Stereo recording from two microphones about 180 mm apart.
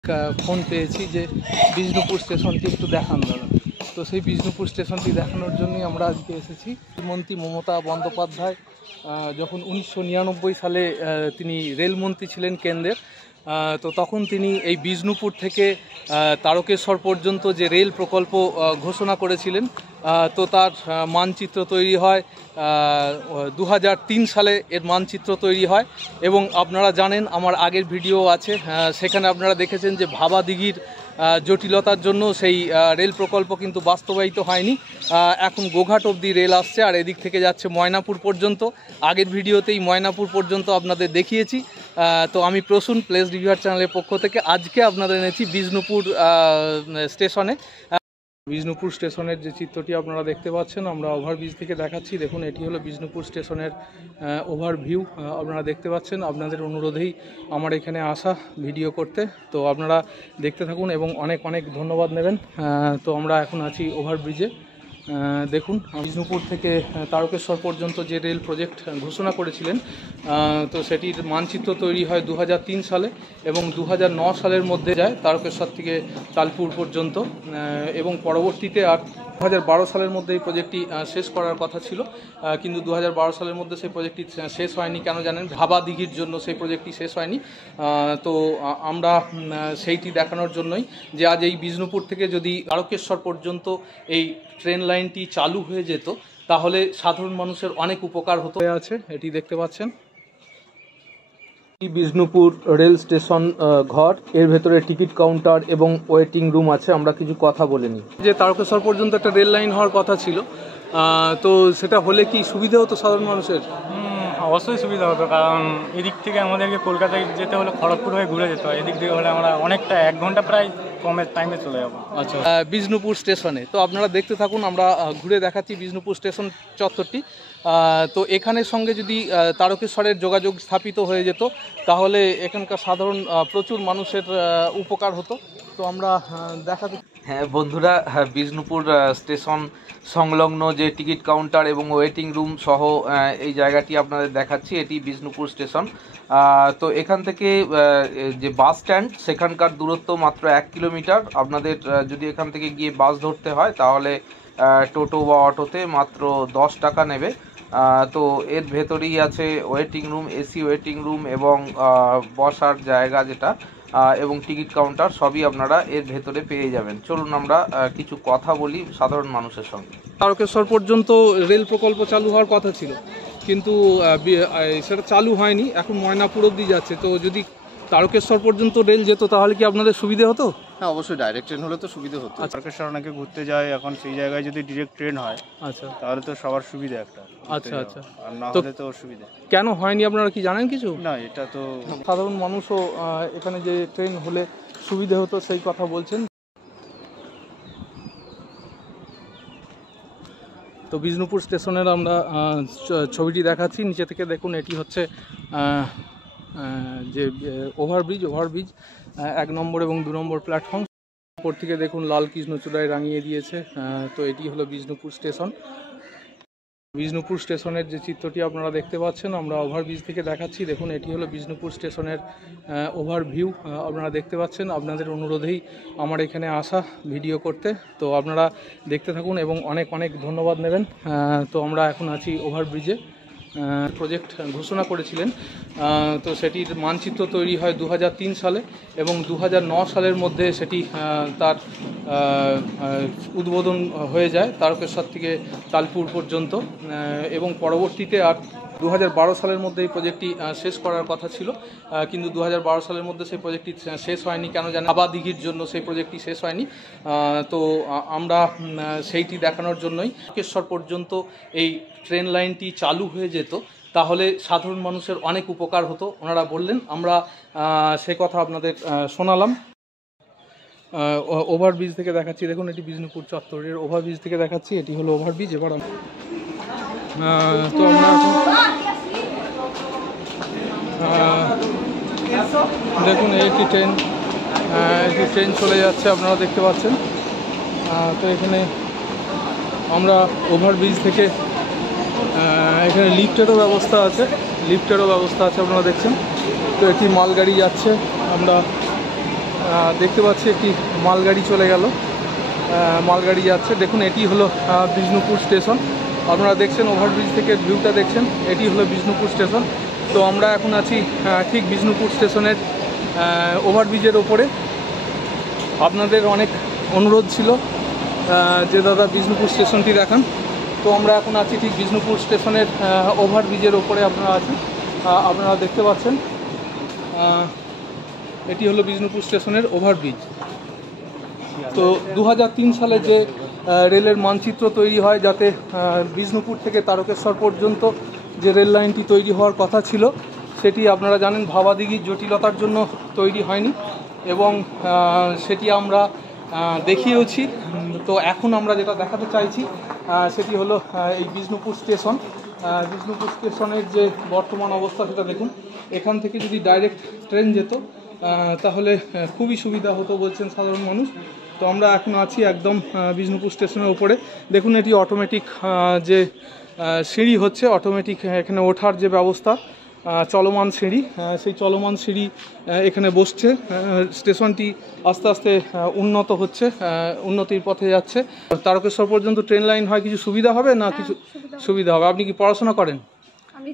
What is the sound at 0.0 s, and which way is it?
A man's voice, 5° left (ahead or behind).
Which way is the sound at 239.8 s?
Centre (ahead or behind).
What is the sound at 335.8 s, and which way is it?
A man's voice, 15° left (ahead or behind).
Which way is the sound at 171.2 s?
55° left (ahead or behind).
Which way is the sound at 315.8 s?
5° right (ahead or behind).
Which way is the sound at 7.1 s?
20° left (ahead or behind).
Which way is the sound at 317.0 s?
20° left (ahead or behind).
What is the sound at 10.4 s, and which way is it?
A man's voice, 10° left (ahead or behind).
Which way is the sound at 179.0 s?
20° left (ahead or behind).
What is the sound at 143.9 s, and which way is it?
Speech, 5° right (ahead or behind).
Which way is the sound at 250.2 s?
5° left (ahead or behind).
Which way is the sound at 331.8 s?
30° left (ahead or behind).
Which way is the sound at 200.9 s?
15° left (ahead or behind).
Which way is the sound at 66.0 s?
20° left (ahead or behind).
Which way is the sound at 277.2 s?
70° left (ahead or behind).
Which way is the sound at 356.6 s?
60° left (ahead or behind).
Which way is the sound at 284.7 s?
5° left (ahead or behind).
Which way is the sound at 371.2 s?
25° left (ahead or behind).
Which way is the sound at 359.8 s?
65° left (ahead or behind).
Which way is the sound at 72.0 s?
Centre (ahead or behind).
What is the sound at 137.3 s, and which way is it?
Speech, centre (ahead or behind).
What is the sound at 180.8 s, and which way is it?
A man's voice, 5° left (ahead or behind).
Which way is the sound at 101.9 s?
15° right (ahead or behind).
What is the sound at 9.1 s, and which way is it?
A man's voice, 35° left (ahead or behind).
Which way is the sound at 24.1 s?
Centre (ahead or behind).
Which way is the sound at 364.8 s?
20° left (ahead or behind).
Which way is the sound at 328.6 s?
50° left (ahead or behind).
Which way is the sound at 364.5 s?
50° left (ahead or behind).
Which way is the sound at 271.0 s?
Centre (ahead or behind).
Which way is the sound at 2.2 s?
5° left (ahead or behind).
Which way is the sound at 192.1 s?
10° left (ahead or behind).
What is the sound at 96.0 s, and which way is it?
A man's voice, 5° right (ahead or behind).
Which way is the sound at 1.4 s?
45° right (ahead or behind).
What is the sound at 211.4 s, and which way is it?
Speech, 10° right (ahead or behind).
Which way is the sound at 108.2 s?
10° left (ahead or behind).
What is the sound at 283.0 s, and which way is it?
Speech, 35° left (ahead or behind).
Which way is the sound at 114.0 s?
5° left (ahead or behind).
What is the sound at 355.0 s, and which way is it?
Speech, 40° left (ahead or behind).